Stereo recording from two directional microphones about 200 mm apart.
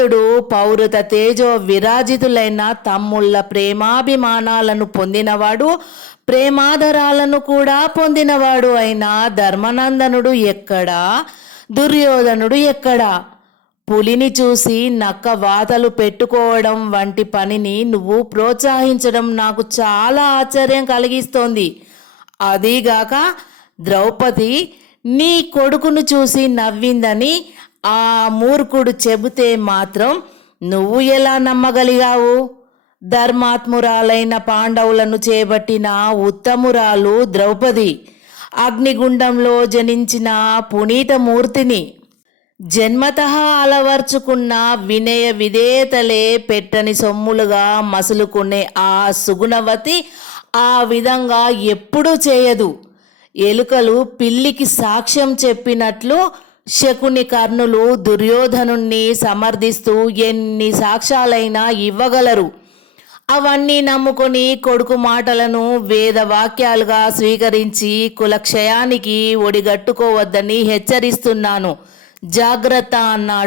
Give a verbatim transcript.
పౌరత తేజో విరాజితులైన తమ్ముళ్ళ ప్రేమాభిమానాలను పొందినవాడు, ప్రేమాదరాలను కూడా పొందినవాడు అయిన ధర్మనందనుడు ఎక్కడా, దుర్యోధనుడు ఎక్కడా? పులిని చూసి నక్క వాతలు పెట్టుకోవడం వంటి పనిని నువ్వు ప్రోత్సహించడం నాకు చాలా ఆశ్చర్యం కలిగిస్తోంది. అదీగాక ద్రౌపది నీ కొడుకును చూసి నవ్విందని ఆ మూర్ఖుడు చెబితే మాత్రం నువ్వు ఎలా నమ్మగలిగావు? ధర్మాత్మురాలైన పాండవులను చేపట్టిన ఉత్తమురాలు ద్రౌపది, అగ్నిగుండంలో జనించిన పునీతమూర్తిని. జన్మతః అలవర్చుకున్న వినయ విధేయతలే పెట్టని సొమ్ములుగా మసులుకునే ఆ సుగుణవతి ఆ విధంగా ఎప్పుడూ చేయదు. ఎలుకలు పిల్లికి సాక్ష్యం చెప్పినట్లు శకుని కర్ణులు దుర్యోధనుణ్ణి సమర్థిస్తూ ఎన్ని సాక్ష్యాలైనా ఇవ్వగలరు. అవన్నీ నమ్ముకొని కొడుకు మాటలను వేదవాక్యాలుగా స్వీకరించి కులక్షయానికి ఒడిగట్టుకోవద్దని హెచ్చరిస్తున్నాను. జాగ్రత్త అన్నాడు.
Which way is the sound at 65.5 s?
30° left (ahead or behind).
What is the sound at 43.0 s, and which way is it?
Speech, 35° left (ahead or behind).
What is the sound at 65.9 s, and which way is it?
Speech, 45° left (ahead or behind).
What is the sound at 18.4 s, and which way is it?
A woman's voice, 40° left (ahead or behind).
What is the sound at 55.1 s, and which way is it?
Speech, 35° left (ahead or behind).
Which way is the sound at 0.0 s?
40° left (ahead or behind).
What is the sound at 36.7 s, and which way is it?
Speech, 40° left (ahead or behind).